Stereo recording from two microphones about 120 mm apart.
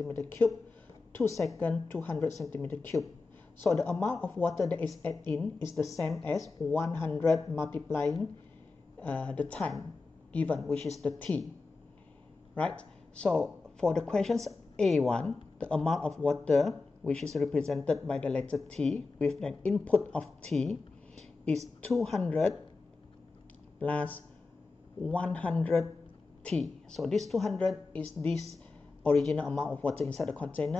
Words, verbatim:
centimeter cube, two seconds, two hundred centimeter cube. So the amount of water that is added in is the same as one hundred multiplying uh, the time given, which is the T, right? So for the questions A one, the amount of water, which is represented by the letter T with an input of T, is two hundred plus one hundred T. So this two hundred is this original amount of water inside the container.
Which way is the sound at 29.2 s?
Centre (ahead or behind).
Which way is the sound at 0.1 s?
20° left (ahead or behind).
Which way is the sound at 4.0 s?
20° left (ahead or behind).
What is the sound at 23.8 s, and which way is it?
Speech, 15° left (ahead or behind).